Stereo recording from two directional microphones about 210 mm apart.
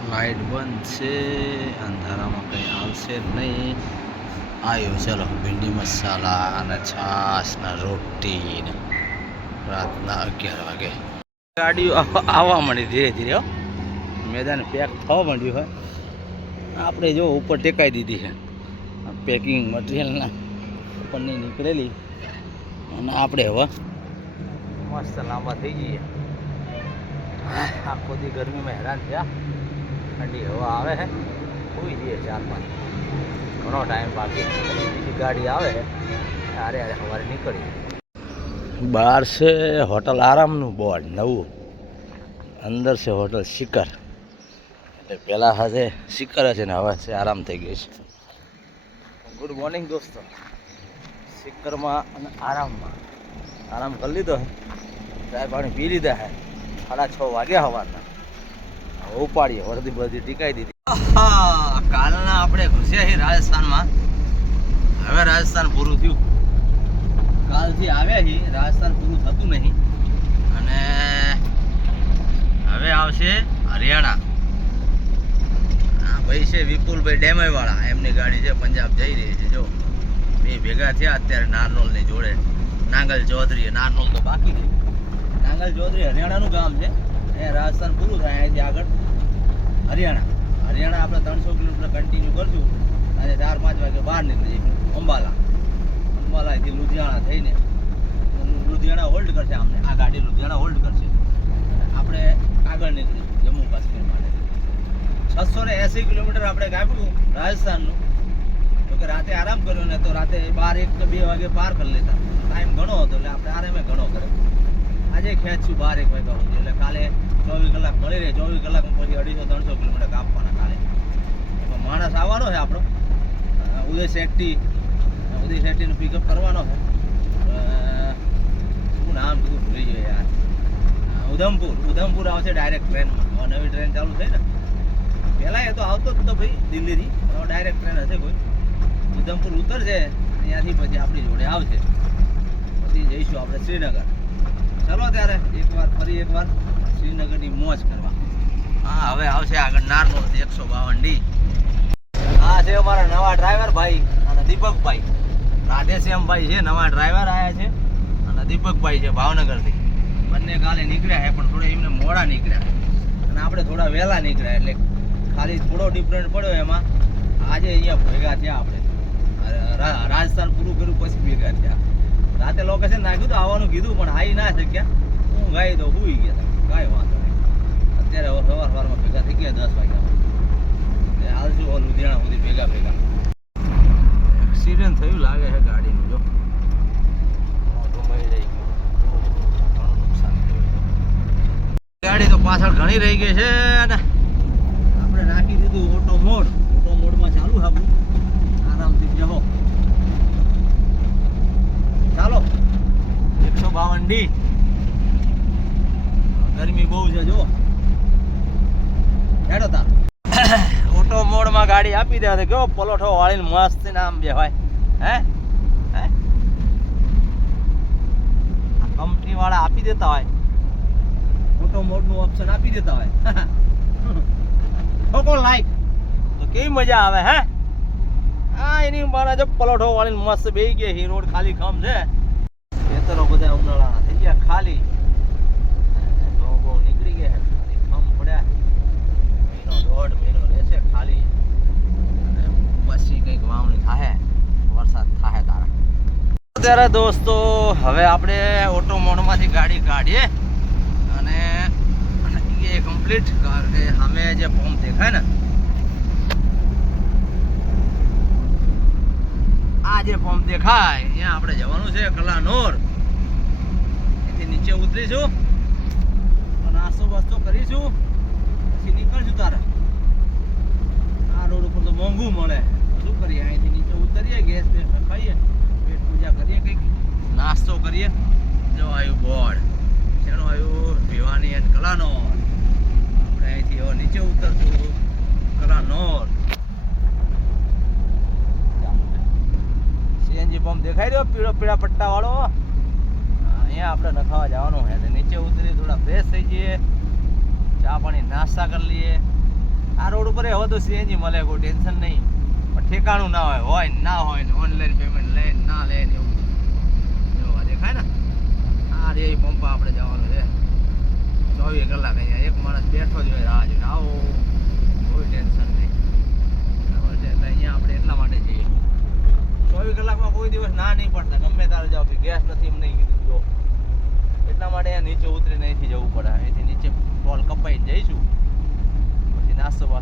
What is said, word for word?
Light બંધ છે, અંધારામાં કંઈ આવશે નહીં. આવ્યો ચલો ભીંડી મસાલા અને છાસ ને રોટી ને રાતના અગિયાર વાગે ગાડીઓ આવવા માંડી ધીરે ધીરે. હો મેદાન પેક થવા માંડ્યું હોય. આપણે જો ઉપર ટેકાઈ દીધી છે પેકિંગ મટીરિયલના ઉપરની નીકળેલી અને આપણે હવે મસ્ત લાંબા થઈ જઈએ. આખો દી ગરમીમાં હેરાન થયા. ઠંડી હવા આવે છે, હોઈ જઈએ ચાર પાંચ ઘણો ટાઈમ બાકી. બીજી ગાડી આવે ત્યારે અરે સવારે નીકળીએ. બહાર છે હોટલ આરામનું બોર્ડ નવું, અંદર છે હોટલ શિખર. એટલે પહેલાં સાથે શિખર છે ને હવે છે આરામ થઈ ગઈ છે. ગુડ મોર્નિંગ દોસ્તો. શિખરમાં અને આરામમાં આરામ કરી લીધો, ચાય પાણી પી લીધા છે. સાડા છ વાગ્યા સવારના ઉપાડીએ વરદી બધી ટીકાઈ દીધી. કાલના આપણે ઘૂસ્યા છીએ રાજસ્થાનમાં. હવે રાજસ્થાન પૂરું થયું. કાલથી આવ્યા છીએ, રાજસ્થાન પૂરું થતું નહીં. અને હવે આવશે હરિયાણા. હા ભાઈ છે વિપુલભાઈ ડેમઈવાળા, એમની ગાડી છે પંજાબ જઈ રહી છે. જો બે ભેગા થયા અત્યારે નારનોલની જોડે. નાંગલ ચૌધરી, નારનોલ તો બાકી છે. નાંગલ ચૌધરી હરિયાણાનું ગામ છે. એ રાજસ્થાન પૂરું થાય અહીંથી આગળ હરિયાણા. હરિયાણા આપણે ત્રણસો કિલોમીટર કન્ટિન્યુ કરશું અને ચાર પાંચ વાગે બહાર નીકળી જઈશું અંબાલા. અંબાલાથી લુધિયાણા થઈને લુધિયાણા હોલ્ડ કરશે. અમને આ ગાડી લુધિયાણા હોલ્ડ કરશે. આપણે આગળ નીકળીશું જમ્મુ કાશ્મીર માટે. છસો ને એંસી કિલોમીટર આપણે કાપ્યું રાજસ્થાનનું. તો કે રાતે આરામ કર્યો ને તો રાતે બાર એક કે બે વાગે પાર કરી લેતા. ટાઈમ ઘણો હતો એટલે આપણે આરામે ઘણો કર્યો. આજે ખેંચશું બાર એક વાગ્યા સુધી. એટલે કાલે ચોવીસ કલાક મળી રહે. ચોવીસ કલાકમાં પછી અઢીસો ત્રણસો કિલોમીટર કાપવાના કાલે. તો માણસ આવવાનો છે આપણો ઉદય શેટ્ટી. ઉદય શેટ્ટીનું પિકઅપ કરવાનો છે. શું નામ કીધું ભૂલી ગયો યાર. ઉધમપુર ઉધમપુર આવશે ડાયરેક્ટ ટ્રેનમાં. હવે નવી ટ્રેન ચાલુ થઈ ને. પહેલાં એ તો આવતો જ તો ભાઈ દિલ્હીથી, હવે ડાયરેક્ટ ટ્રેન હશે કોઈ. ઉધમપુર ઉતરશે, ત્યાંથી પછી આપણી જોડે આવશે. પછી જઈશું આપણે શ્રીનગર. ચાલો ત્યારે એકવાર ફરી એકવાર શ્રીનગરની મોજ કરવા. હા હવે આવશે આગળ નારનોલ એકસો બાવન ડી. આ છે અમારા નવા ડ્રાઈવર ભાઈ અને દીપકભાઈ. રાધેશ્યામભાઈ છે નવા ડ્રાઈવર આવ્યા છે અને દીપકભાઈ છે ભાવનગરથી. બંને કાલે નીકળ્યા છે પણ થોડા એમને મોડા નીકળ્યા અને આપણે થોડા વહેલા નીકળ્યા. એટલે ખાલી થોડો ડિફરન્ટ પડ્યો એમાં. આજે અહીંયા ભેગા થયા આપણે. રાજસ્થાન પૂરું કર્યું પછી ભેગા થયા. રાતે લોકેશન નાખ્યું તો આવવાનું કીધું પણ આવી ના શક્યા. હું ગાઈ તો હુઈ ગયા કાંઈ વાંધો નહીં. અત્યારે હવે સવાર સવારમાં ભેગા થઈ ગયા દસ વાગ્યા હાલ શું લુધિયાણા સુધી ભેગા ભેગા. એક્સિડન્ટ થયું લાગે છે ગાડીનું. જો ગાડી તો પાછળ ઘણી રહી ગઈ છે ને આપણે રાખી દીધું ઓટો મોડ. ઓટો મોડમાં ચાલુ આપણું આરામથી જવો. ચાલો એકસો બાવન ડી. ગરમી બહુ છે જો હેડો તાર. ઓટો મોડમાં ગાડી આપી દે કેવો પલોઠો વાળીને મસ્ત નામ બેવાય. હે હે કંપની વાળા આપી દેતા હોય ઓટો મોડનું ઓપ્શન આપી દેતા હોય ઠોકો લાઈક તો કેવી મજા આવે. હે હા એની મારા જો પલોઠો વાળીને મસ્ત બેસી ગયા. હી રોડ ખાલી ખમ છે. ખેતરો બધા ઉનાળાના થઈ ગયા ખાલી. લોકો નીકળી ગયા ખાલી ખમ પડ્યા. મહિનો દોઢ મહિનો રહેશે ખાલી પછી કંઈક વાવણી થાય વરસાદ થાય તારા. અત્યારે દોસ્તો હવે આપણે ઓટો મોડમાંથી ગાડી કાઢીએ અને એ કમ્પ્લીટ અમે જે પંપ દેખાય ને આ જે પંપ દેખાય ત્યાં આપણે જવાનું છે કલાનોર. એથી નીચે ઉતરીશું નાસ્તો વાસ્તો કરીશું પછી નીકળશું તારે. આ રોડ ઉપર તો મોંઘું મળે શું કરીએ અહીંથી નીચે ઉતરીએ ગેસ બેસ ખાઈએ પેટ પૂજા કરીએ કંઈક નાસ્તો કરીએ. જો આવ્યું બોર્ડ એનો આવ્યું ભીવાની એન્ડ કલાનોર. આપણે અહીંથી હવે નીચે ઉતરશું કલાનોર. સીએનજી પંપ દેખાઈ રહ્યો પીળો પીળા પટ્ટા વાળો. અહીંયા આપણે નખાવા જવાનું છે. નીચે ઉતરી થોડા ફ્રેશ થઈ જઈએ ચા પાણી નાસ્તા કરી લઈએ. આ રોડ ઉપર હવે તો સીએનજી મળે કોઈ ટેન્શન નહીં પણ ઠેકાણું ના હોય હોય ના હોય ને ઓનલાઈન પેમેન્ટ લે ના લે ને એવું જોવા દેખાય ને. આ રે પંપ આપણે જવાનું છે ચોવીસ કલાક. અહીંયા એક માણસ બેઠો જ હોય રાહ જોઈને. આવો કોઈ ટેન્શન નહીં બરાબર છે. એટલે અહીંયા આપણે એટલા માટે જઈએ. ચોવીસ કલાકમાં કોઈ દિવસ ના નહીં પડતા ગમે તારે જાઓ કે ગેસ નથી એમ નહીં કીધું જો એટલા માટે નીચે ઉતરીને અહીંથી જવું પડે. અહીંથી નીચે ટોલ કપાઈને જઈશું પછી નાસ્તો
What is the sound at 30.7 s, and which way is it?
Speech, centre (ahead or behind).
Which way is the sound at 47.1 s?
Centre (ahead or behind).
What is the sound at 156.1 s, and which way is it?
Speech, 10° left (ahead or behind).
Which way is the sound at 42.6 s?
35° left (ahead or behind).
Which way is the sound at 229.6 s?
25° left (ahead or behind).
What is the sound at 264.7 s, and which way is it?
Speech, 5° left (ahead or behind).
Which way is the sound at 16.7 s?
50° left (ahead or behind).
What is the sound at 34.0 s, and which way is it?
Speech, 55° left (ahead or behind).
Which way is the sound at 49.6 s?
10° left (ahead or behind).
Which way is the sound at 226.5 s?
15° left (ahead or behind).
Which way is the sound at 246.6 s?
Centre (ahead or behind).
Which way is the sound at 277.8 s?
5° left (ahead or behind).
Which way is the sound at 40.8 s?
35° left (ahead or behind).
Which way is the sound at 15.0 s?
40° left (ahead or behind).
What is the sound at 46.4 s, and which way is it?
Speech, 5° right (ahead or behind).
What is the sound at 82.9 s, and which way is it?
Speech, centre (ahead or behind).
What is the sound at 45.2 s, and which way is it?
Speech, 20° left (ahead or behind).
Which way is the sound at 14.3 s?
10° left (ahead or behind).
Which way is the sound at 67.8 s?
20° left (ahead or behind).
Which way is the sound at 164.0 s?
10° left (ahead or behind).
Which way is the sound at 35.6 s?
55° left (ahead or behind).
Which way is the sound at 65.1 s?
5° right (ahead or behind).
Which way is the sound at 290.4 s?
15° left (ahead or behind).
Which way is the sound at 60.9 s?
15° right (ahead or behind).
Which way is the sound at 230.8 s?
5° right (ahead or behind).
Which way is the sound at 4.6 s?
10° right (ahead or behind).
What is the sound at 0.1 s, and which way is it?
Speech, 15° left (ahead or behind).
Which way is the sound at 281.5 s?
5° left (ahead or behind).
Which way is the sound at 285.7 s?
10° left (ahead or behind).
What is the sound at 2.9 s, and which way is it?
Speech, centre (ahead or behind).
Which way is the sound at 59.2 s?
15° left (ahead or behind).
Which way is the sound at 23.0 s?
40° left (ahead or behind).